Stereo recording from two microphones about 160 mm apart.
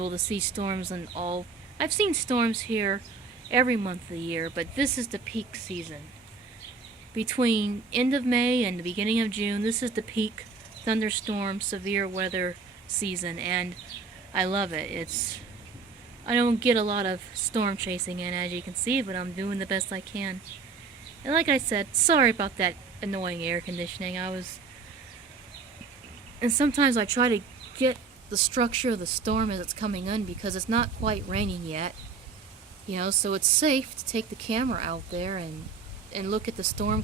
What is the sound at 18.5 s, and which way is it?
Speech, 10° right (ahead or behind).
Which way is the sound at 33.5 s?
40° right (ahead or behind).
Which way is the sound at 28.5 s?
35° right (ahead or behind).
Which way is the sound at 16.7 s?
35° right (ahead or behind).